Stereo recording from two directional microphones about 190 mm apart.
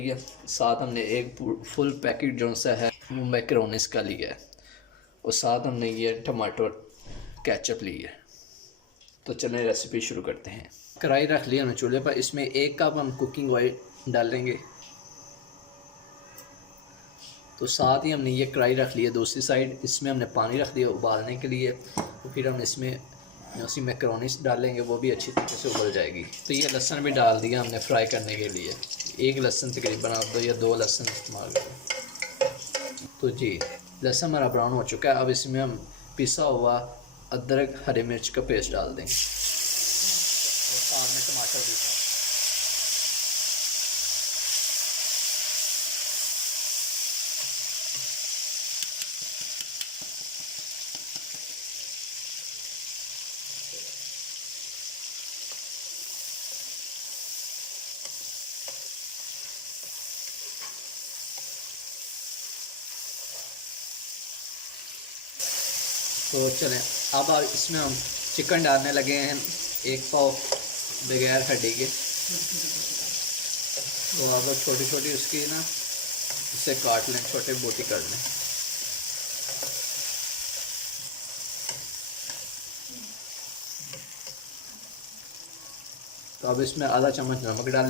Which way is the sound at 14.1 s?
60° left (ahead or behind).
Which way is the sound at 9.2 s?
30° left (ahead or behind).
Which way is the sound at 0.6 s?
40° left (ahead or behind).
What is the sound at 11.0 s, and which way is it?
Speech, 60° left (ahead or behind).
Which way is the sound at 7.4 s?
60° left (ahead or behind).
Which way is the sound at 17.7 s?
60° left (ahead or behind).